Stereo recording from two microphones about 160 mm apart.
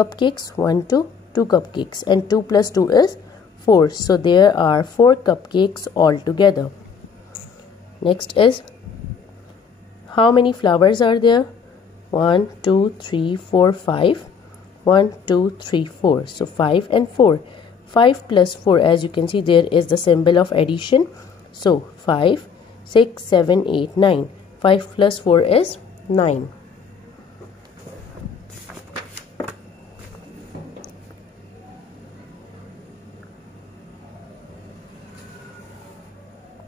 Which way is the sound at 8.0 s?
30° left (ahead or behind).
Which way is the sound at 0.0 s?
30° left (ahead or behind).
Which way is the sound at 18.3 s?
30° left (ahead or behind).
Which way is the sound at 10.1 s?
30° left (ahead or behind).